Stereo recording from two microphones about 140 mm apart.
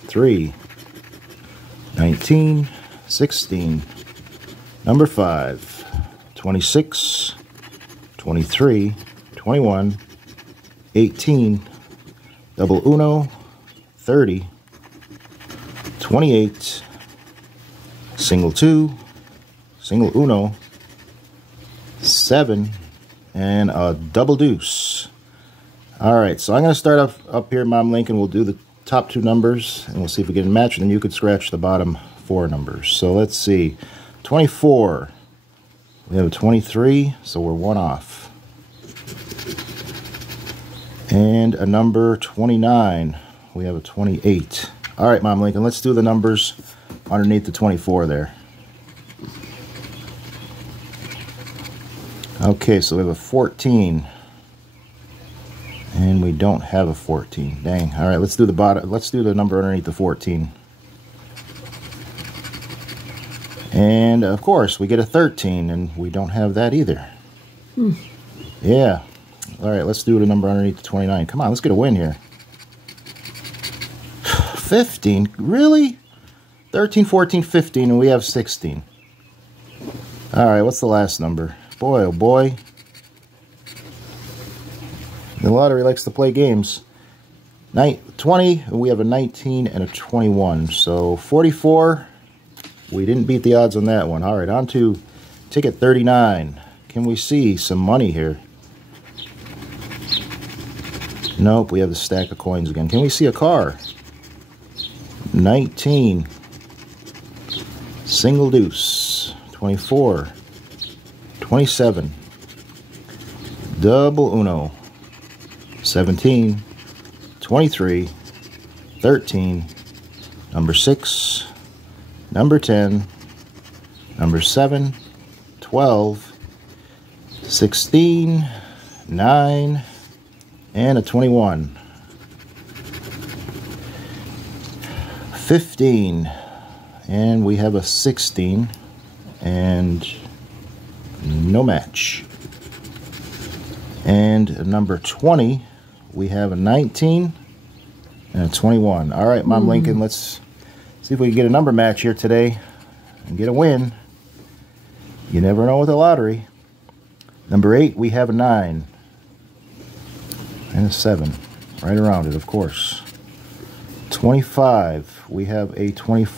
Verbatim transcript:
three, nineteen, sixteen, number five, twenty-six, twenty-three, twenty-one, eighteen, double uno, thirty, twenty-eight, single two, single uno, seven, and a double deuce. All right, so I'm going to start up, up here, Mom Lincoln. We'll do the top two numbers, and we'll see if we get a match, and then you could scratch the bottom four numbers. So let's see. twenty-four. We have a twenty-three, so we're one off. And a number twenty-nine. We have a twenty-eight. All right, Mom Lincoln, let's do the numbers underneath the twenty-four there. Okay, so we have a fourteen. And we don't have a fourteen. Dang. All right, let's do the bottom. Let's do the number underneath the fourteen. And of course, we get a thirteen, and we don't have that either. Hmm. Yeah. All right, let's do the number underneath the twenty-nine. Come on, let's get a win here. fifteen? Really? thirteen, fourteen, fifteen, and we have sixteen. All right, what's the last number? Boy, oh boy. The lottery likes to play games. twenty, we have a nineteen and a twenty-one. So forty-four, we didn't beat the odds on that one. All right, on to ticket thirty-nine. Can we see some money here? Nope, we have the stack of coins again. Can we see a car? nineteen. Single deuce. twenty-four. twenty-seven. Double uno. seventeen, twenty-three, thirteen, number six, number ten, number seven, twelve, sixteen, nine, and a twenty-one. fifteen, and we have a sixteen, and no match. And number twenty, we have a nineteen and a twenty-one. All right, Mom mm. Lincoln, let's see if we can get a number match here today and get a win. You never know with the lottery. Number eight, we have a nine and a seven. Right around it, of course. twenty-five, we have a twenty-four.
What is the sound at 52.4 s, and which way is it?
Speech, 5° right (ahead or behind).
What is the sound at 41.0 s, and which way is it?
Speech, 5° right (ahead or behind).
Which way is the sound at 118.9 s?
Centre (ahead or behind).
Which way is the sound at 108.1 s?
Centre (ahead or behind).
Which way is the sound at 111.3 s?
Centre (ahead or behind).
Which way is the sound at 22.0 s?
Centre (ahead or behind).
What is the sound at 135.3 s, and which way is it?
Speech, 5° right (ahead or behind).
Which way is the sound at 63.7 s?
5° right (ahead or behind).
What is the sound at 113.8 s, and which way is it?
Speech, centre (ahead or behind).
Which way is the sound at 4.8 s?
Centre (ahead or behind).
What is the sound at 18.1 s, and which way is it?
Speech, centre (ahead or behind).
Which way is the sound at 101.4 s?
5° right (ahead or behind).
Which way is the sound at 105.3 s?
5° right (ahead or behind).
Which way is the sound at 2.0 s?
5° right (ahead or behind).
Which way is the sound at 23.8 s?
Centre (ahead or behind).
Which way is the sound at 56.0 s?
5° right (ahead or behind).